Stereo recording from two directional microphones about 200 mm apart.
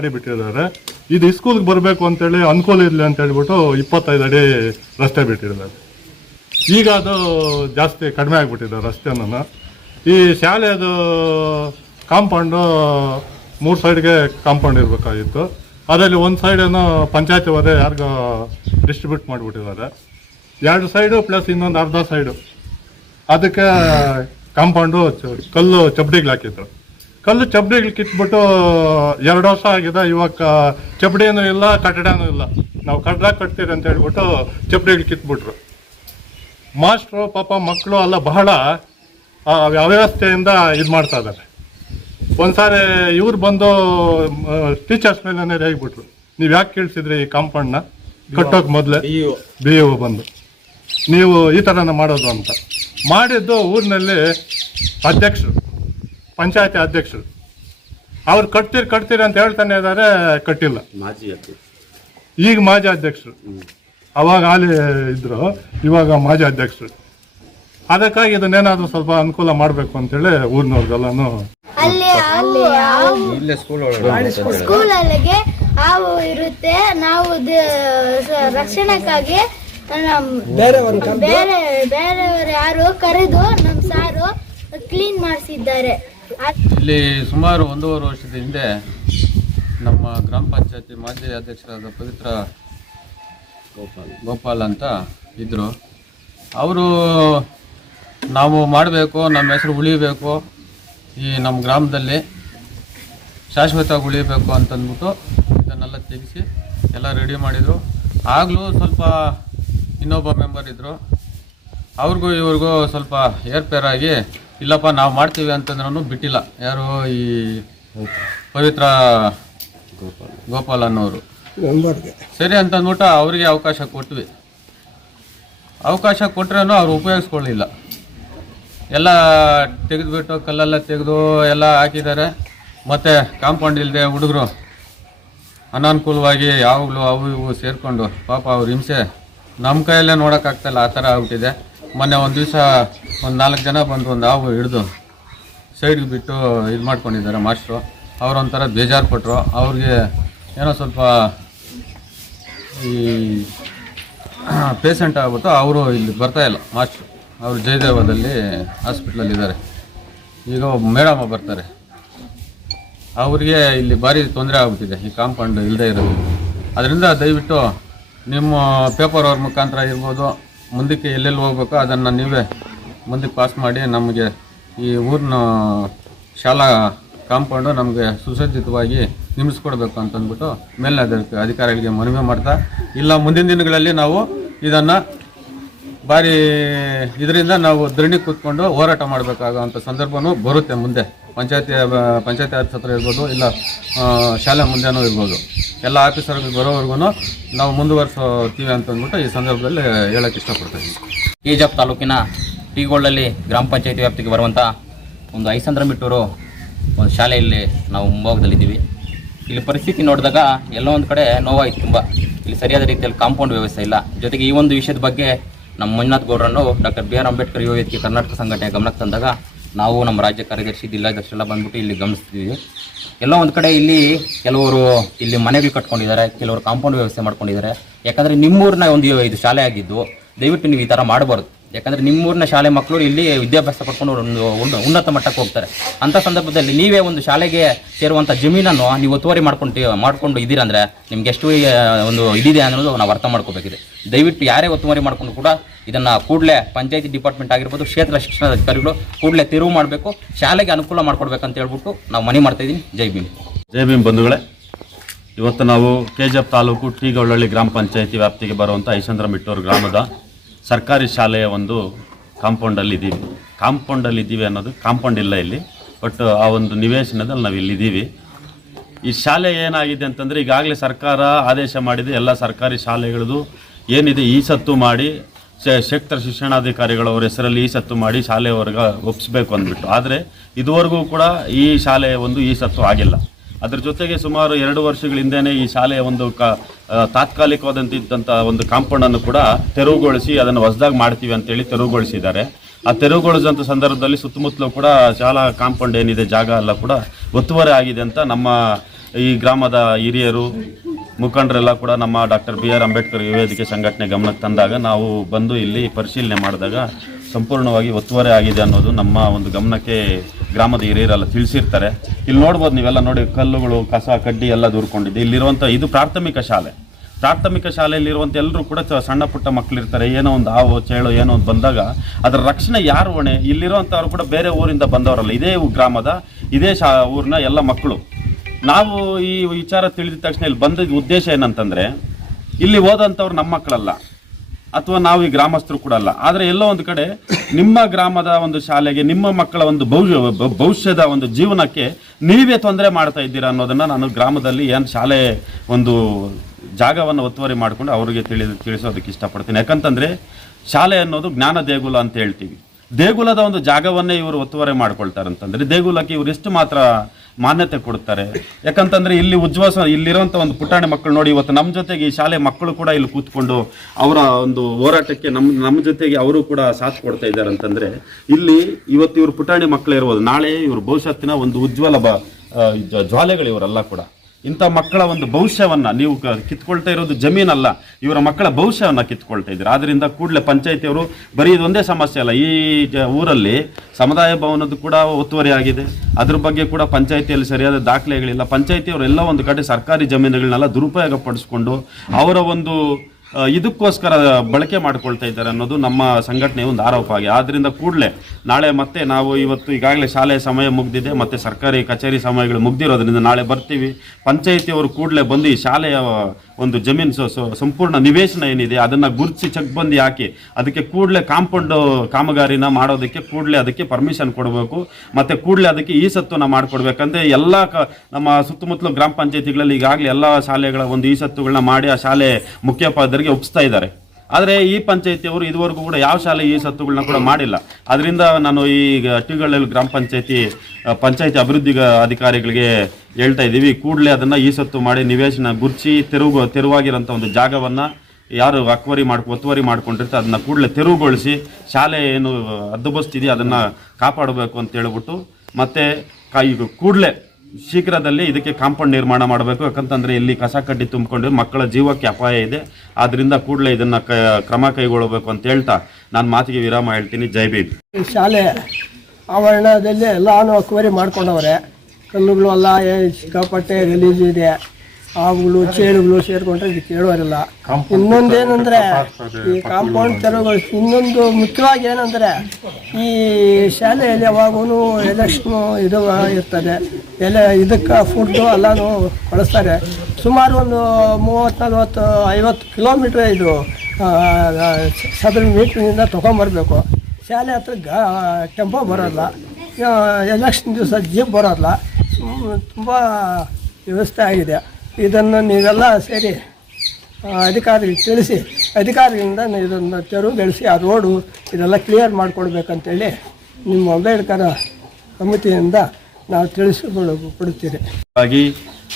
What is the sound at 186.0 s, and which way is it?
A man's voice, 5° left (ahead or behind).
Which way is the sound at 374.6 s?
15° left (ahead or behind).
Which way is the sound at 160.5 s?
5° left (ahead or behind).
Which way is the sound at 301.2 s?
Centre (ahead or behind).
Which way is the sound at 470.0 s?
Centre (ahead or behind).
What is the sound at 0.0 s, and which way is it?
A man's voice, 5° left (ahead or behind).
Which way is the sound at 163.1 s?
5° left (ahead or behind).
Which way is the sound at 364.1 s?
20° right (ahead or behind).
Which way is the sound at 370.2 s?
5° right (ahead or behind).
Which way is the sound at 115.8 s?
5° left (ahead or behind).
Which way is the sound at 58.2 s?
10° left (ahead or behind).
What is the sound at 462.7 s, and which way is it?
Speech, 5° left (ahead or behind).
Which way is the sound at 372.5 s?
25° left (ahead or behind).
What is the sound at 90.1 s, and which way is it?
Speech, centre (ahead or behind).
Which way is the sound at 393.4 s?
Centre (ahead or behind).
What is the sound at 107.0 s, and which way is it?
A man's voice, centre (ahead or behind).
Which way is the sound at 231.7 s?
10° left (ahead or behind).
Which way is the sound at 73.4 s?
55° left (ahead or behind).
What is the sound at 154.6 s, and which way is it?
Speech, 5° left (ahead or behind).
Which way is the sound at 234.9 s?
10° left (ahead or behind).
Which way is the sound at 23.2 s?
5° left (ahead or behind).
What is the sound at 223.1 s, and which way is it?
Speech, 10° left (ahead or behind).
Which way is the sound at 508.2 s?
5° left (ahead or behind).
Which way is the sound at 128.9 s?
5° left (ahead or behind).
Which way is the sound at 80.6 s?
35° left (ahead or behind).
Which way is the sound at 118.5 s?
5° left (ahead or behind).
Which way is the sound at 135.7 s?
5° left (ahead or behind).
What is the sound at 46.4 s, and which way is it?
A man's voice, 5° left (ahead or behind).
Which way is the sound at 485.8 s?
10° left (ahead or behind).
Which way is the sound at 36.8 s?
5° left (ahead or behind).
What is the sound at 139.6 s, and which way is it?
Speech, 5° left (ahead or behind).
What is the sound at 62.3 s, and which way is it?
A man's voice, 5° left (ahead or behind).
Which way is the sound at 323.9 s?
5° left (ahead or behind).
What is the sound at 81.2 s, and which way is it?
A child's voice, 10° left (ahead or behind).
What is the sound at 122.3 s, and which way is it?
A man's voice, 5° left (ahead or behind).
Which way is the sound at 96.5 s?
Centre (ahead or behind).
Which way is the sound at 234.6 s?
10° right (ahead or behind).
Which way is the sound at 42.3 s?
10° left (ahead or behind).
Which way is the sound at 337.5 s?
Centre (ahead or behind).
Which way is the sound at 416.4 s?
Centre (ahead or behind).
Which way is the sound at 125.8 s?
5° left (ahead or behind).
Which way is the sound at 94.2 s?
Centre (ahead or behind).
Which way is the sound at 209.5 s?
5° left (ahead or behind).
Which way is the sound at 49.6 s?
5° left (ahead or behind).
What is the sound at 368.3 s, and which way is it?
A man's voice, 15° right (ahead or behind).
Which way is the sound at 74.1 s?
15° left (ahead or behind).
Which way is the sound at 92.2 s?
Centre (ahead or behind).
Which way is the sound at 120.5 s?
5° left (ahead or behind).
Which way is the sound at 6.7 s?
10° left (ahead or behind).